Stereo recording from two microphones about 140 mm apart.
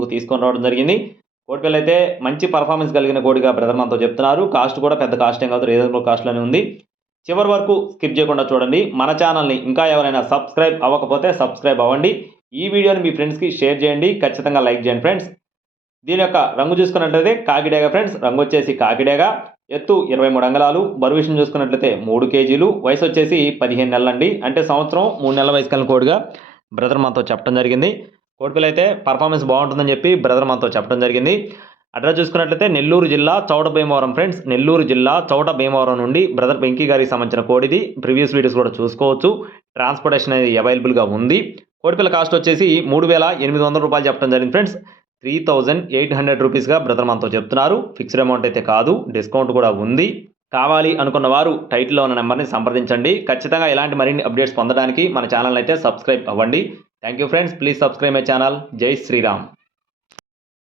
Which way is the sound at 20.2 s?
15° right (ahead or behind).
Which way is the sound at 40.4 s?
25° right (ahead or behind).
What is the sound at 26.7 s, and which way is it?
A man's voice, 70° right (ahead or behind).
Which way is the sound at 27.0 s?
55° right (ahead or behind).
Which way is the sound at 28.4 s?
50° right (ahead or behind).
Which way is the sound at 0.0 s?
10° right (ahead or behind).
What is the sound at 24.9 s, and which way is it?
Speech, 20° right (ahead or behind).